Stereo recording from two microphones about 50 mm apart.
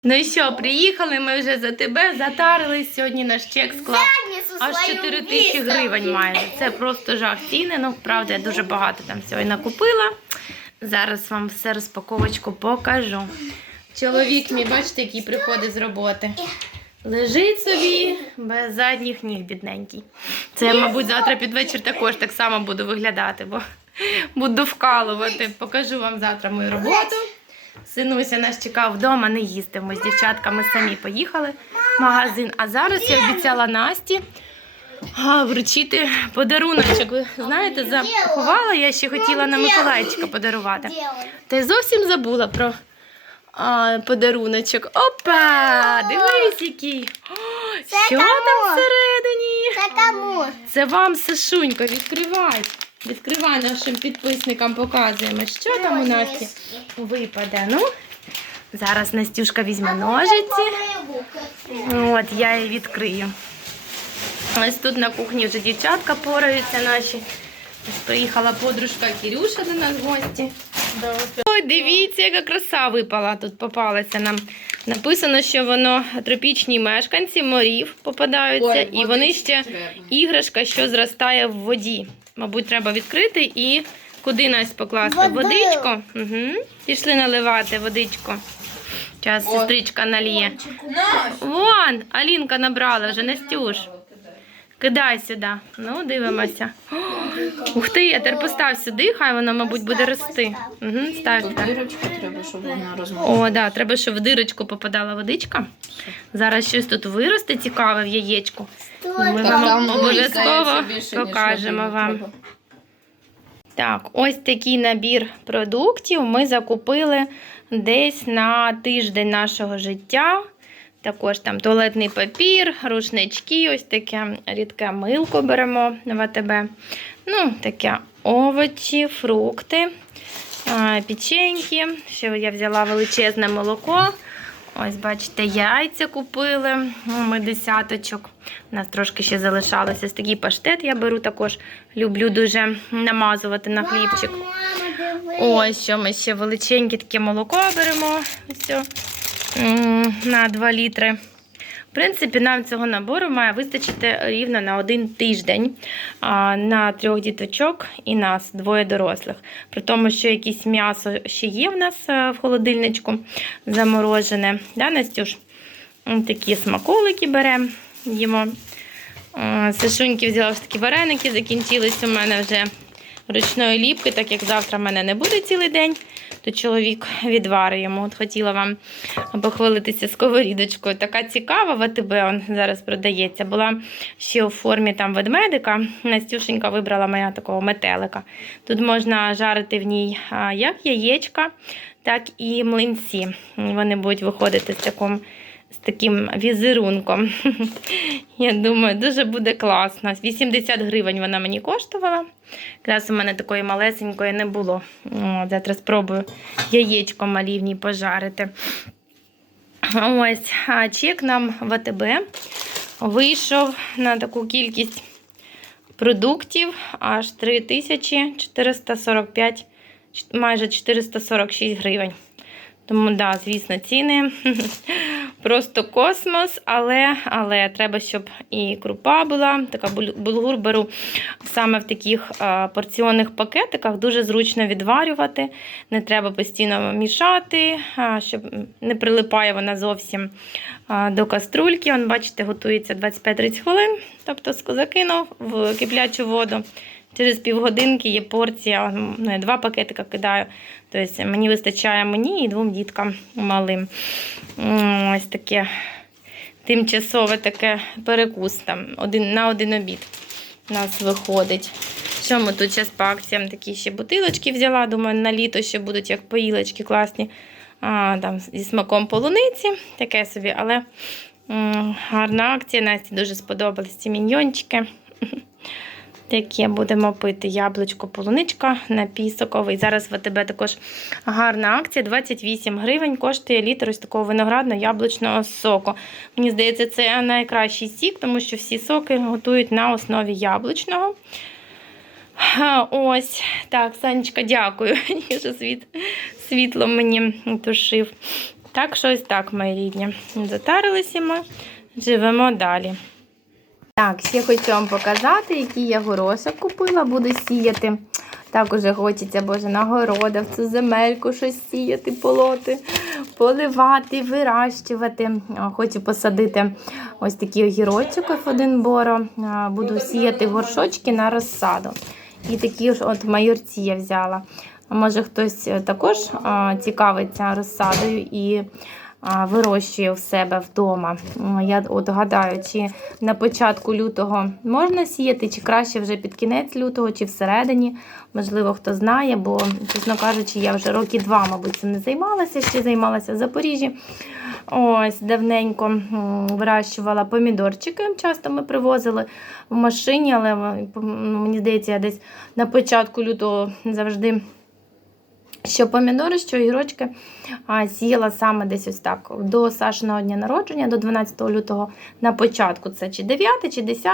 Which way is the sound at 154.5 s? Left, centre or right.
Centre.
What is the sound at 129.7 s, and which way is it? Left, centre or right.
A woman's voice, centre.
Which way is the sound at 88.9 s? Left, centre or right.
Left.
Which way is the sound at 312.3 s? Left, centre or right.
Centre.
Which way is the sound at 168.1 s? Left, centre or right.
Left.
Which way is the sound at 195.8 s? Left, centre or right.
Centre.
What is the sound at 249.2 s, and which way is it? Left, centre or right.
Speech, left.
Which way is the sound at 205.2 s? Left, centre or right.
Centre.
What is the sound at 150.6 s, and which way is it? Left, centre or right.
Speech, centre.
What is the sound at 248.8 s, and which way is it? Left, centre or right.
Speech, centre.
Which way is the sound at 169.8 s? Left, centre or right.
Centre.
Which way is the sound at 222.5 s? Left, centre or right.
Left.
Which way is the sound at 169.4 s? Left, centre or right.
Left.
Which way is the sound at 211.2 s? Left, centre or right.
Left.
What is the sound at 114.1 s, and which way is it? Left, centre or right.
Speech, left.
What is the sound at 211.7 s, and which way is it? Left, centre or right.
Speech, left.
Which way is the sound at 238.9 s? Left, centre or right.
Left.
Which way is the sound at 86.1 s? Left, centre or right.
Left.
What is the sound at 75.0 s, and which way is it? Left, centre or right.
Speech, left.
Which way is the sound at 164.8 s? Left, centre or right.
Left.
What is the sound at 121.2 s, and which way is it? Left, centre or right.
Speech, left.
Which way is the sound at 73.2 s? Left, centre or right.
Left.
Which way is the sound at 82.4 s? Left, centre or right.
Left.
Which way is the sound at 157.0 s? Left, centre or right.
Left.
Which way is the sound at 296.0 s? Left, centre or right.
Centre.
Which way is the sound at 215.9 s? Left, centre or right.
Left.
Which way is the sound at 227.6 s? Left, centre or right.
Left.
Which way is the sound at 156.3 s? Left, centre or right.
Centre.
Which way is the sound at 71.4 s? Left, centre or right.
Left.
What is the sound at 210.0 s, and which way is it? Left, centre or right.
Speech, left.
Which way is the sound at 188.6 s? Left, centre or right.
Left.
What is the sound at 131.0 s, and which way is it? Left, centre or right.
Speech, centre.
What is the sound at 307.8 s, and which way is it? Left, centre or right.
Speech, centre.